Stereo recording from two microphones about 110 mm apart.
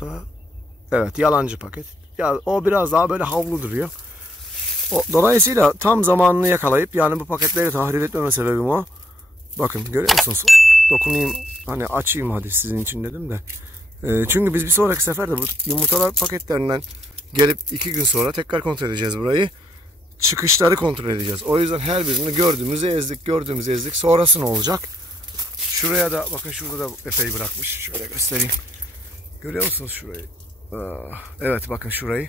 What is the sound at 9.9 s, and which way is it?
Speech, 20° right (ahead or behind).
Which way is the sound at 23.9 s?
65° right (ahead or behind).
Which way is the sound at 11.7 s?
20° right (ahead or behind).